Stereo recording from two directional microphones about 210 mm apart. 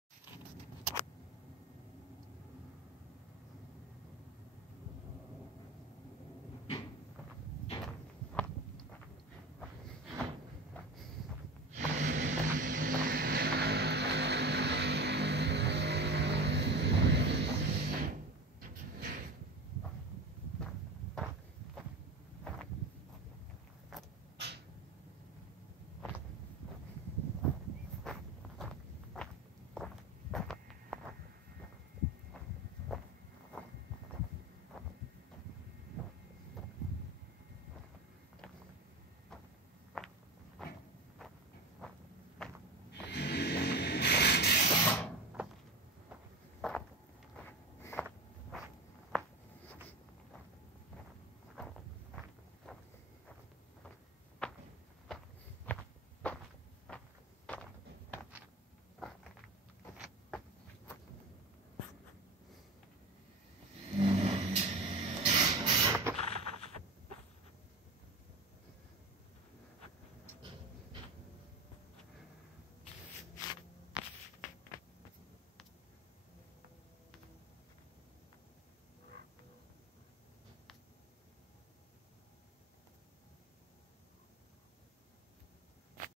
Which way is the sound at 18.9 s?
40° right (ahead or behind).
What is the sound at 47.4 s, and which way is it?
Walk, 10° left (ahead or behind).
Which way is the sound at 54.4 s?
5° left (ahead or behind).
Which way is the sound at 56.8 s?
5° left (ahead or behind).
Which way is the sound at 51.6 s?
5° left (ahead or behind).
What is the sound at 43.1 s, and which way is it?
Vehicle, 50° left (ahead or behind).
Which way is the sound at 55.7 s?
10° left (ahead or behind).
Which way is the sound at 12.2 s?
35° right (ahead or behind).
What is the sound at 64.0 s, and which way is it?
Vehicle, 30° right (ahead or behind).